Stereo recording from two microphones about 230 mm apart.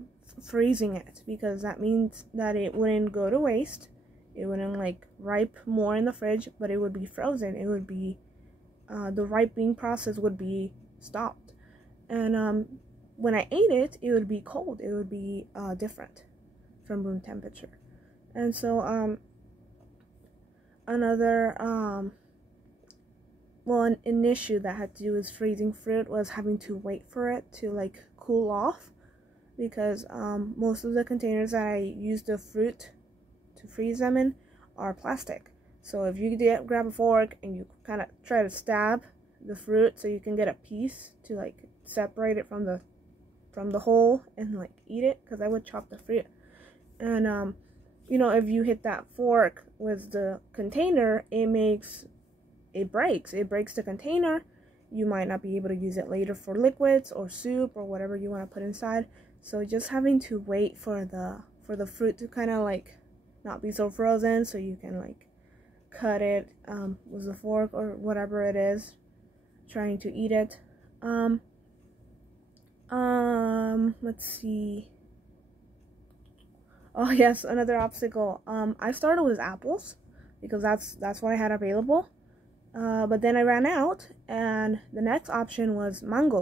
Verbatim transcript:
freezing it, because that means that it wouldn't go to waste. It wouldn't like ripe more in the fridge, but it would be frozen. It would be uh, the ripening process would be stopped, and um, when I ate it, it would be cold. It would be uh, different from room temperature. And so um, another um, well, an, an issue that had to do with freezing fruit was having to wait for it to like cool off, because um, most of the containers that I use the fruit to freeze them in are plastic. So if you get, grab a fork and you kind of try to stab the fruit so you can get a piece to like separate it from the from the hole and like eat it, because I would chop the fruit, and um you know, if you hit that fork with the container, it makes it breaks it breaks the container. You might not be able to use it later for liquids or soup or whatever you want to put inside. So just having to wait for the for the fruit to kind of like not be so frozen, so you can like cut it um, with a fork or whatever it is, trying to eat it. Um, um, let's see. Oh yes, another obstacle. Um, I started with apples because that's that's what I had available. Uh, but then I ran out, and the next option was mango.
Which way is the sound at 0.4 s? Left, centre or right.
Centre.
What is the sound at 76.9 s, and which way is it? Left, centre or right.
Speech, centre.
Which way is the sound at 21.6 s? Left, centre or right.
Centre.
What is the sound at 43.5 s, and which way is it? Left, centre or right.
A woman's voice, centre.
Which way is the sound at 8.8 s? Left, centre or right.
Centre.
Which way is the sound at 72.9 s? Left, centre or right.
Centre.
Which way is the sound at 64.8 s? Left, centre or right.
Centre.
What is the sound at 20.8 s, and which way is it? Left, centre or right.
Speech, centre.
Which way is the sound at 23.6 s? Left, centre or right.
Centre.